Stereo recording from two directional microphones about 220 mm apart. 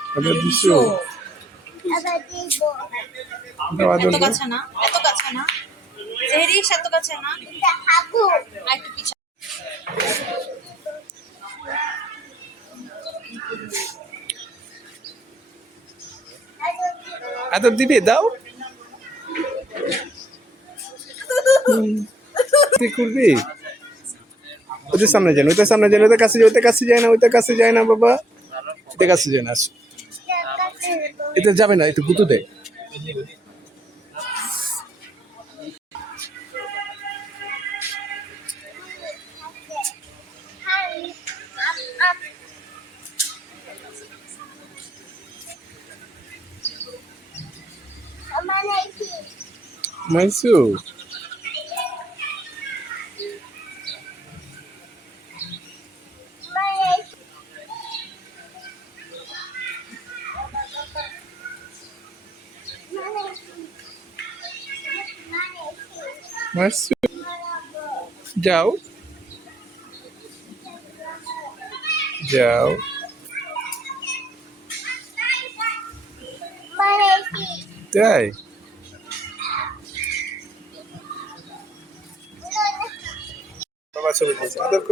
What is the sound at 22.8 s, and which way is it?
Speech, centre (ahead or behind).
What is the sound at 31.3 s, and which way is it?
A man's voice, 20° right (ahead or behind).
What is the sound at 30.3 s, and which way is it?
Child singing, 45° right (ahead or behind).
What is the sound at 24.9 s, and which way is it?
Speech, 5° right (ahead or behind).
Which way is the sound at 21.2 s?
Centre (ahead or behind).